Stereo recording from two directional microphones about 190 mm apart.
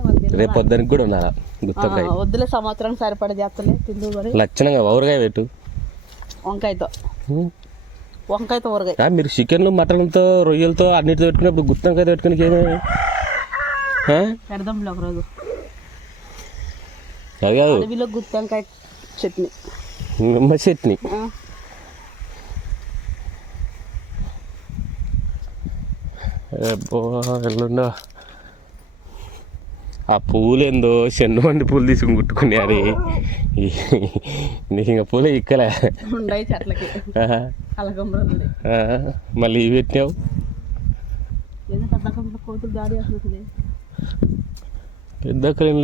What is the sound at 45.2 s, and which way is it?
Speech, 45° right (ahead or behind).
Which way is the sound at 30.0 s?
45° right (ahead or behind).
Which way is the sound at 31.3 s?
20° right (ahead or behind).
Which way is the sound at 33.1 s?
45° right (ahead or behind).